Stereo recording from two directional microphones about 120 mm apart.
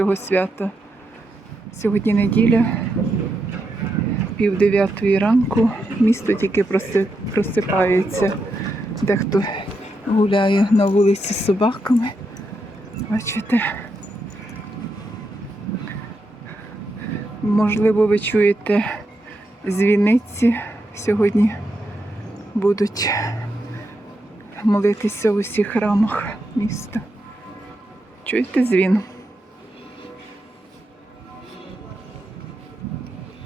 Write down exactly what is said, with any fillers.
Його свята. Сьогодні неділя, пів дев'ятої ранку, місто тільки просипається. Дехто гуляє на вулиці з собаками. Бачите? Можливо, ви чуєте дзвіниці. Сьогодні будуть молитися в усіх храмах міста. Чуєте дзвін?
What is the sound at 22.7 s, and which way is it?
A woman's voice, 30° left (ahead or behind).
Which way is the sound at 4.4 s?
10° left (ahead or behind).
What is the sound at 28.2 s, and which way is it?
Speech, 15° left (ahead or behind).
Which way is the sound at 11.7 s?
40° left (ahead or behind).